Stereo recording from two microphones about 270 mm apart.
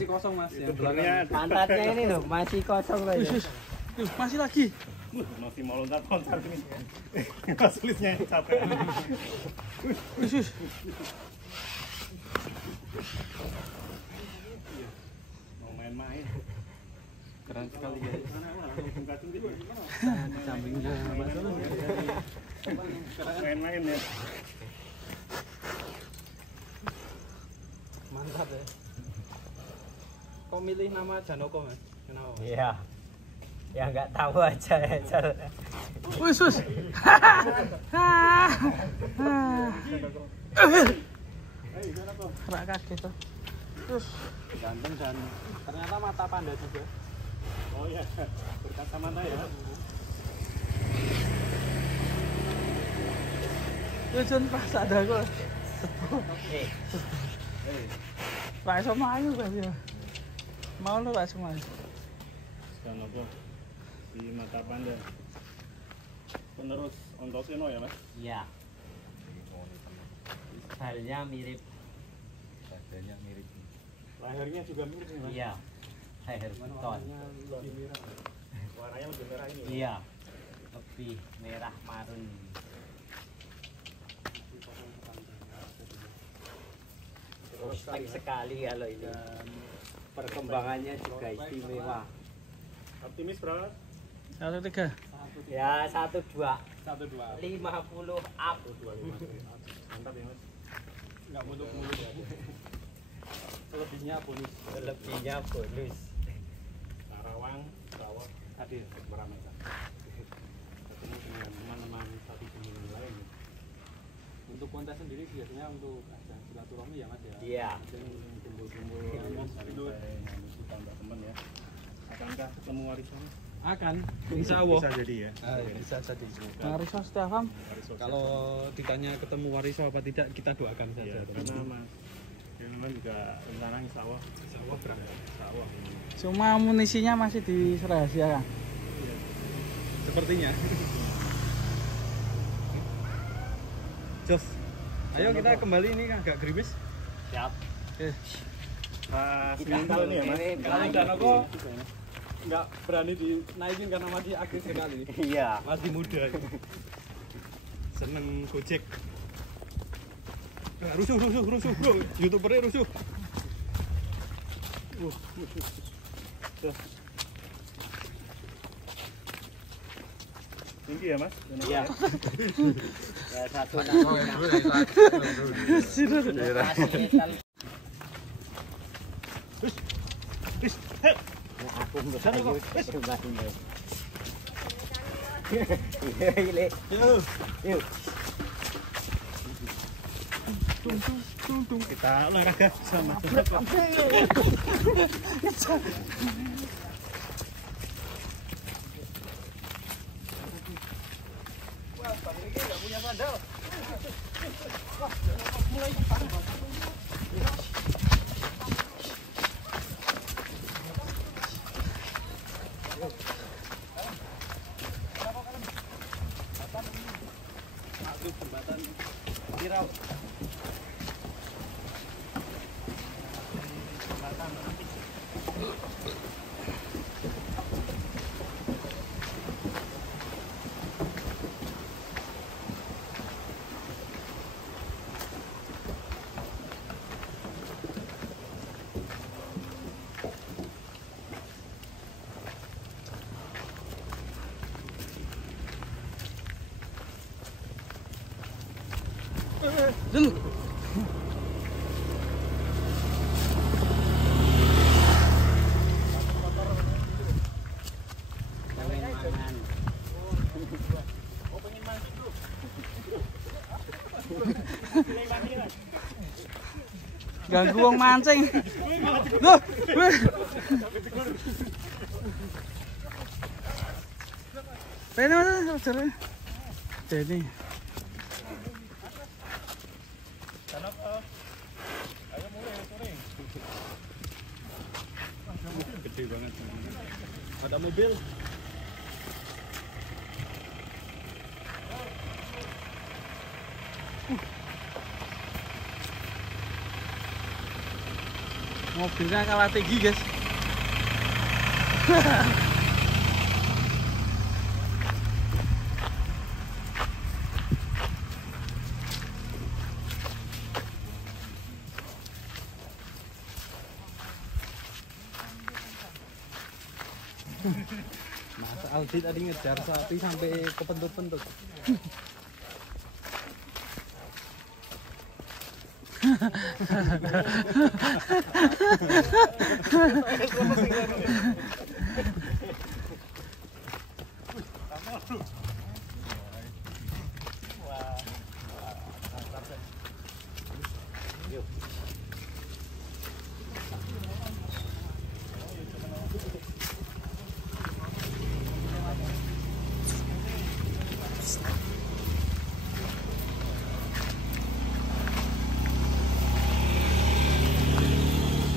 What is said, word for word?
Kosong Mas ya. Pantatnya ini loh masih kosong loh. Ya. Masih lagi. Masih mau loncat-loncat ini. Mas Lisnya capek. Mau main-main. Keren sekali ya. Sampingnya main-main ya. Mantap ya. Kok milih nama Janoko Mas? Kenapa? Iya. Ya nggak tahu aja ya. Wih sus. Rak kaget tuh. Terus ganteng dan ternyata mata panda juga. Oh iya, berkacamata ya. Ya Jun pas ada kok. Eh. Eh. Pak iso mayu kan ya. Mau lo Pak semua. Sekarang apa? Di mata panda. Penerus Ontoseno ya Mas? Iya. Stylenya mirip. Stylenya mirip. Lahirnya juga mirip nih Mas? Iya. Leher beton. Warnanya lebih merah ini. Iya. Lebih merah marun. Prospek sekali kalau ini. Perkembangannya juga istimewa. Optimis berapa? Satu tiga. Ya satu dua. Satu dua. Lima puluh up. Dua lima. Mantap ya Mas. Nggak muluk-muluk ya. Selebihnya bonus. Selebihnya bonus. Karawang, Rawak, hadir beramai. Ketemu dengan teman-teman sapi pemilik lain. Untuk kontes sendiri biasanya untuk ajang silaturahmi ya Mas ya. Iya. Kumpul-kumpul itu kita untuk teman ya. Akankah ketemu warisan? Akan. Insya Allah. Bisa jadi ya. Ah, ya. Bisa jadi. Warisan Stefan. Kalau ditanya ketemu warisan apa tidak, kita doakan saja. Ya, karena Mas teman juga rencana insya Allah. Insya Allah berangkat. Insya Allah. Cuma amunisinya masih dirahasiakan. Ya. Sepertinya. Jos, ayo kita kembali ini agak gerimis. Siap. Oke. Nah, sebentar nih ya Mas. Karena Janoko nggak berani dinaikin karena masih aktif sekali. Iya. Masih muda. Seneng gojek. Nah, rusuh, rusuh, rusuh, bro. YouTubernya rusuh. Uh, Tuh. Tinggi ya Mas? Iya. Ya satu. Wis, hei. Aku mbak ayu sebelah ini. Yuk, yuk. Yuk. Kita olahraga sama. Wah, Bang ini nggak punya sandal. Wah, mulai dipakai. Jembatan viral. Jembatan nanti. Dulu. Oh, pengen mancing dulu. Ganggu wong mancing. Loh. Rene mana jare? Jadi gede banget. Ada mobil. Uh. Mobilnya kalah tinggi, guys. Mas Aldi tadi ngejar sapi sampai kepentut-pentut.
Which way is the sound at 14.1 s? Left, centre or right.
Centre.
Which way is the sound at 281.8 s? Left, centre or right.
Centre.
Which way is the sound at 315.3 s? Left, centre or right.
Centre.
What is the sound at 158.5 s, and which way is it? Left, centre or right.
Speech, right.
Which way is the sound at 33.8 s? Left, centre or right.
Centre.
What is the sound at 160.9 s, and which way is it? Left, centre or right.
Speech, right.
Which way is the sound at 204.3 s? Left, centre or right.
Centre.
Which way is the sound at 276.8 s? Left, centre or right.
Centre.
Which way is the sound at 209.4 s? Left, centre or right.
Centre.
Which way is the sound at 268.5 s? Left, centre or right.
Right.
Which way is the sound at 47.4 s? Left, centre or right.
Centre.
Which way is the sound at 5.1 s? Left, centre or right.
Left.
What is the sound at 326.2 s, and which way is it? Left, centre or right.
Snicker, centre.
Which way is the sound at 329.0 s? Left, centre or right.
Centre.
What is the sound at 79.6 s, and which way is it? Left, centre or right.
Speech, centre.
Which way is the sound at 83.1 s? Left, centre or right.
Centre.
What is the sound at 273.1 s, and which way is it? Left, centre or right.
Boat, centre.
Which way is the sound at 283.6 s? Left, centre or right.
Centre.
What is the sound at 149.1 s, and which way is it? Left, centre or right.
Speech, right.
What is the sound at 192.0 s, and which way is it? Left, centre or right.
Speech, right.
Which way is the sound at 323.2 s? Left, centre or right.
Centre.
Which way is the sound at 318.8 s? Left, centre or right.
Left.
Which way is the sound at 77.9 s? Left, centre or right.
Centre.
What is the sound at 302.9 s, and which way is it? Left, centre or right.
Vehicle, right.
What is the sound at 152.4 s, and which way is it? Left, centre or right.
Speech, right.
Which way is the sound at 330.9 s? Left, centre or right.
Centre.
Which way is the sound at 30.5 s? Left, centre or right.
Right.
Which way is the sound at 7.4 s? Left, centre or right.
Left.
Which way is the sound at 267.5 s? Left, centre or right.
Centre.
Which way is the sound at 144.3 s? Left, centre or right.
Right.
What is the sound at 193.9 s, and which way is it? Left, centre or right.
Speech, centre.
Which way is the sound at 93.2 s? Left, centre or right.
Right.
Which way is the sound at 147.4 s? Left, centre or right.
Centre.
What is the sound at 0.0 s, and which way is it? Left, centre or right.
Speech, left.